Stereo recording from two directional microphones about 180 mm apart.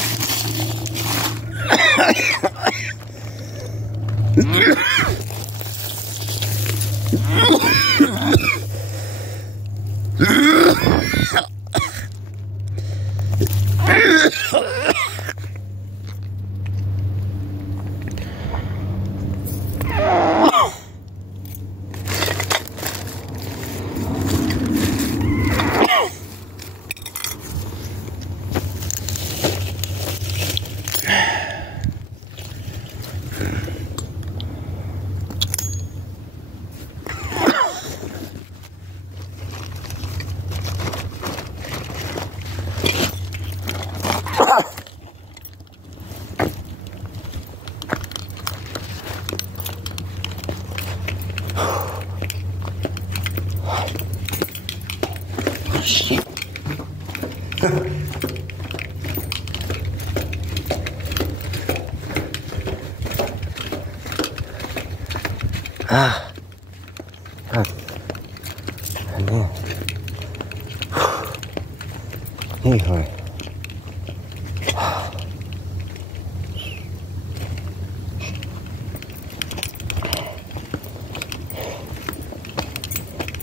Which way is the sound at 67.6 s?
65° left (ahead or behind).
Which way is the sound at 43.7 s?
20° left (ahead or behind).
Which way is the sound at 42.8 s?
30° left (ahead or behind).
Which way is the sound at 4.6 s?
90° right.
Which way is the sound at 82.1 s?
60° left (ahead or behind).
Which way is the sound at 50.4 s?
45° left (ahead or behind).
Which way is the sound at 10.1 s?
90° right.